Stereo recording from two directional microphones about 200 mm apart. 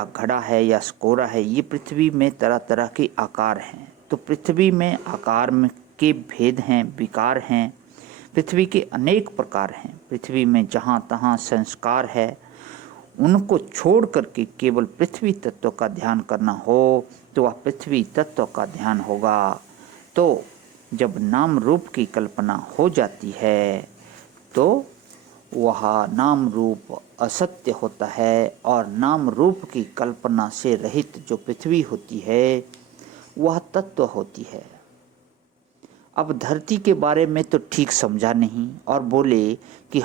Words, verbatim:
घड़ा है या स्कोरा है, ये पृथ्वी में तरह तरह के आकार हैं। तो पृथ्वी में आकार में के भेद हैं, विकार हैं। पृथ्वी के अनेक प्रकार हैं। पृथ्वी में जहाँ तहाँ संस्कार है, उनको छोड़ करके केवल पृथ्वी तत्व का ध्यान करना हो तो वह पृथ्वी तत्व का ध्यान होगा। तो जब नाम रूप की कल्पना हो जाती है तो वह नाम रूप असत्य होता है, और नाम रूप की कल्पना से रहित जो पृथ्वी होती है वह तत्व होती है। अब धरती के बारे में तो ठीक समझा नहीं और बोले कि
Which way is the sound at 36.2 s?
35° right (ahead or behind).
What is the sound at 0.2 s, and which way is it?
Speech, 40° right (ahead or behind).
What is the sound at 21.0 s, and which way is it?
Speech, 40° right (ahead or behind).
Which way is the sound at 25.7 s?
35° right (ahead or behind).